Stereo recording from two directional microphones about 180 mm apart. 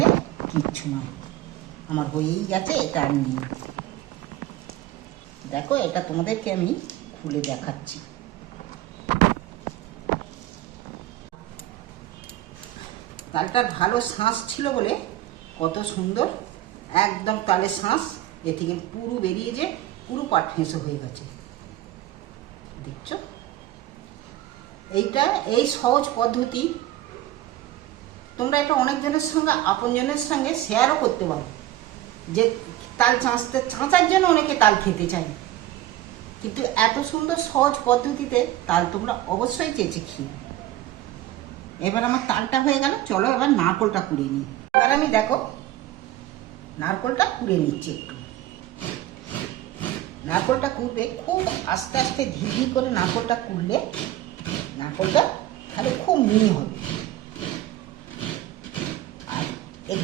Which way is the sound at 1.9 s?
10° left (ahead or behind).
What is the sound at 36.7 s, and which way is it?
A woman's voice, 10° left (ahead or behind).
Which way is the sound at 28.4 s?
20° left (ahead or behind).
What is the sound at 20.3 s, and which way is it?
Speech, 30° left (ahead or behind).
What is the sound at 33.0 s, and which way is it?
A woman's voice, 10° left (ahead or behind).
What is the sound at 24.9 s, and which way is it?
Speech, 30° left (ahead or behind).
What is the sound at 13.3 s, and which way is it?
Speech, 30° left (ahead or behind).